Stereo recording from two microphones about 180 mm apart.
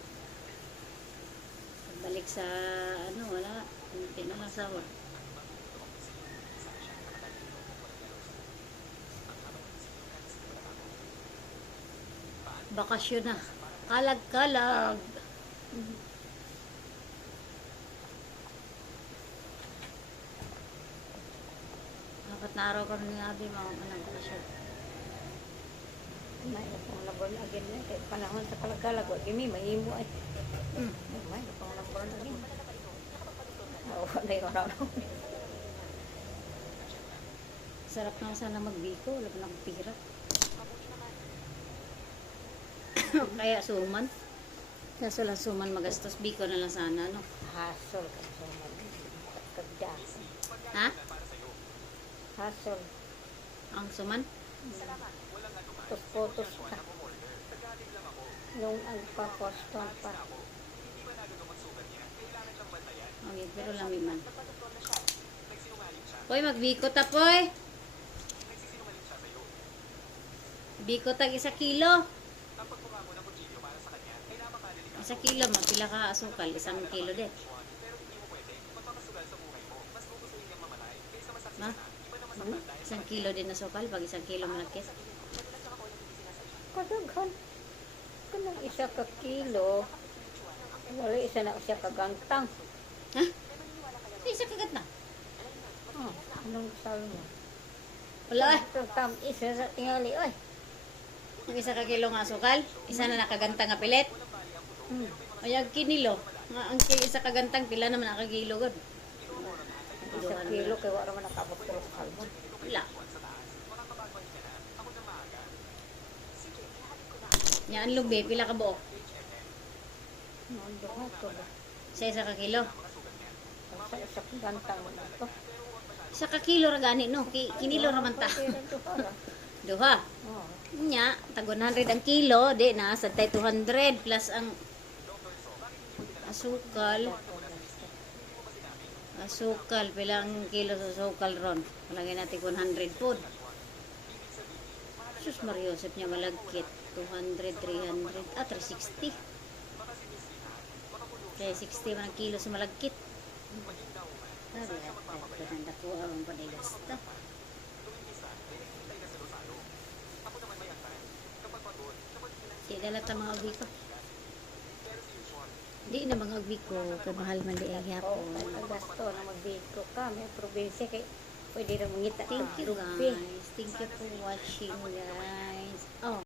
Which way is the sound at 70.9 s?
Centre (ahead or behind).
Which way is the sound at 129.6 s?
Centre (ahead or behind).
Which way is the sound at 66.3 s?
Centre (ahead or behind).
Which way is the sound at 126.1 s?
Centre (ahead or behind).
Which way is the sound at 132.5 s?
5° right (ahead or behind).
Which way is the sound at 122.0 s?
5° left (ahead or behind).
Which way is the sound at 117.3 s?
5° left (ahead or behind).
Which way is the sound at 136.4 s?
Centre (ahead or behind).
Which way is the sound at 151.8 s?
Centre (ahead or behind).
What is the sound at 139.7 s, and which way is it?
A woman's voice, centre (ahead or behind).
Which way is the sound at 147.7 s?
5° left (ahead or behind).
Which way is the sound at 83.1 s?
5° left (ahead or behind).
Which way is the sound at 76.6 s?
5° left (ahead or behind).